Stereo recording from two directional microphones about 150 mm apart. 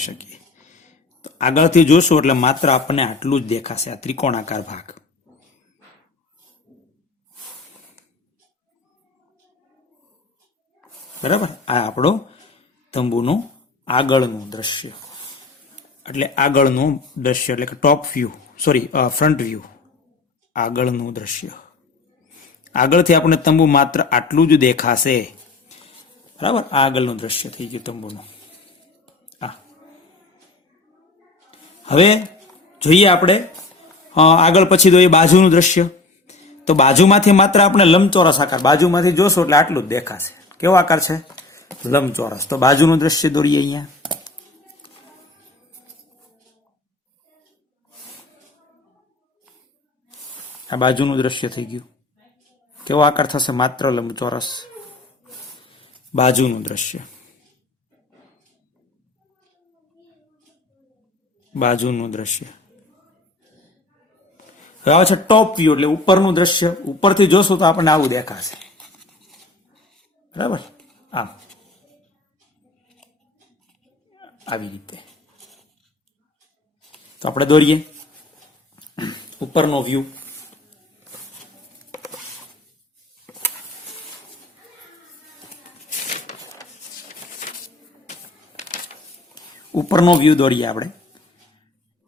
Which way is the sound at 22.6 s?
65° left (ahead or behind).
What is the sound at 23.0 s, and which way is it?
A man's voice, 70° left (ahead or behind).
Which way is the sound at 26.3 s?
40° left (ahead or behind).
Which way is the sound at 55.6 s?
35° left (ahead or behind).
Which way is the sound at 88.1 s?
50° left (ahead or behind).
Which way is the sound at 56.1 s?
50° left (ahead or behind).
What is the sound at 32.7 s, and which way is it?
A man's voice, 40° left (ahead or behind).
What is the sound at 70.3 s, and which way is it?
Speech, 30° left (ahead or behind).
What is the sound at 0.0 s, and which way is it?
Speech, 50° left (ahead or behind).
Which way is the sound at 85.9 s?
55° left (ahead or behind).